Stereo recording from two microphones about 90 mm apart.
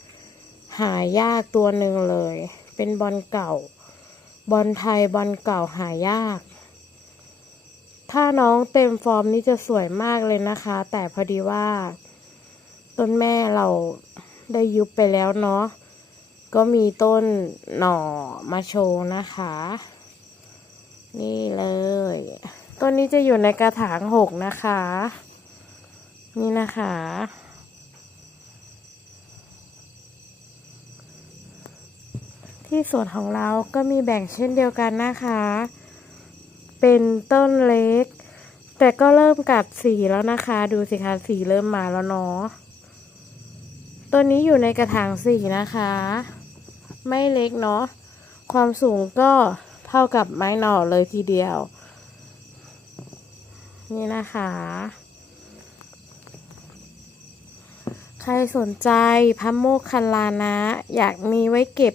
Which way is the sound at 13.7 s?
10° left (ahead or behind).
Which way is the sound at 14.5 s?
35° left (ahead or behind).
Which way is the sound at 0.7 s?
45° left (ahead or behind).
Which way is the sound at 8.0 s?
35° left (ahead or behind).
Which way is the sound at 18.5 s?
50° left (ahead or behind).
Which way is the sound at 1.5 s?
30° left (ahead or behind).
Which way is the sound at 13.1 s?
40° left (ahead or behind).